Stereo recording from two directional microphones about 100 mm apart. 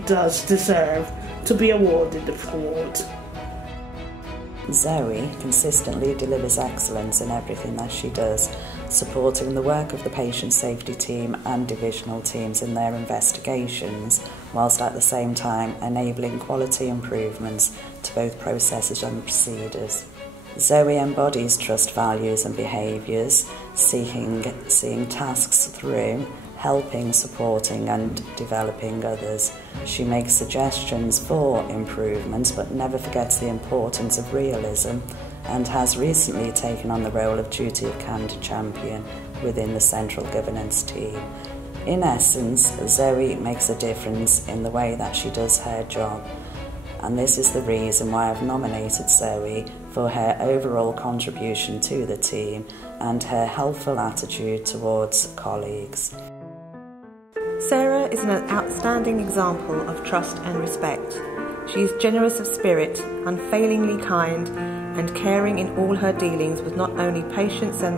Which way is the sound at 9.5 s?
25° right (ahead or behind).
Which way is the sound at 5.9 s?
20° right (ahead or behind).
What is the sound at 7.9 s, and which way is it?
Speech, 20° right (ahead or behind).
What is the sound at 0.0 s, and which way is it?
Speech, 40° right (ahead or behind).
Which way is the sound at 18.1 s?
20° right (ahead or behind).